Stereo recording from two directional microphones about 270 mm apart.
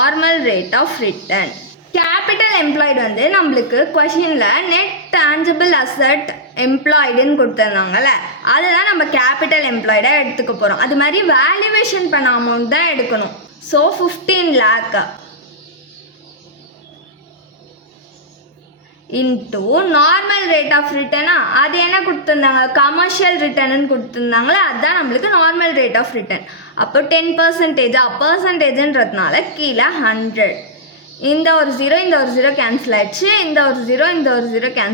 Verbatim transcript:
Normal rate of return. Capital employed வந்து நம்மளுக்கு கொஷினில் நெட் டான்ஜிபிள் அசட் எம்ப்ளாய்டுன்னு கொடுத்துருந்தாங்கல்ல, அதுதான் நம்ம கேபிட்டல் எம்ப்ளாய்டாக எடுத்துக்க போகிறோம். அது மாதிரி வேல்யூவேஷன் பண்ண அமௌண்ட் தான் எடுக்கணும். So fifteen lakh into normal rate of ரிட்டர்னா அது என்ன கொடுத்துருந்தாங்க, கமர்ஷியல் ரிட்டர்ன்னு கொடுத்துருந்தாங்களே, அதுதான் நம்மளுக்கு நார்மல் ரேட் ஆஃப் ரிட்டர்ன். அப்போ டென் பர்சன்டேஜா பர்சன்டேஜ்ன்றதுனால கீழே ஹண்ட்ரட், இந்த ஒரு ஜீரோ இந்த ஒரு ஜீரோ கேன்சல் ஆயிடுச்சு, இந்த ஒரு ஜீரோ இந்த ஒரு ஜீரோ கேன்சல்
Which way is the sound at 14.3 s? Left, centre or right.
Left.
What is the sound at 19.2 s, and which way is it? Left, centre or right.
A woman's voice, left.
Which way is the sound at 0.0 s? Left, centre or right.
Left.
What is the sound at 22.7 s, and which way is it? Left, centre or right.
A woman's voice, left.